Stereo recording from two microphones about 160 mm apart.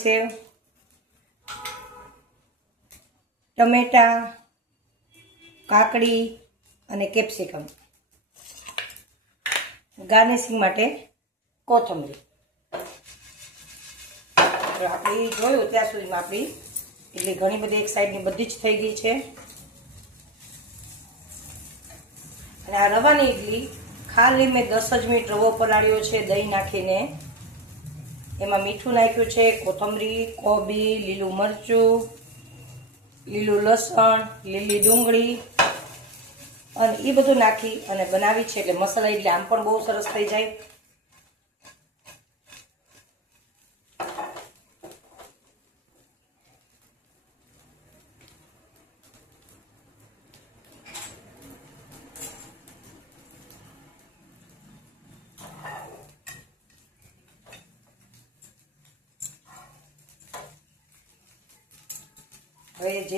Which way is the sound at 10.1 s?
40° right (ahead or behind).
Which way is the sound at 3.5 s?
35° right (ahead or behind).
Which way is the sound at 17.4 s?
35° right (ahead or behind).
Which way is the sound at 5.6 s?
45° right (ahead or behind).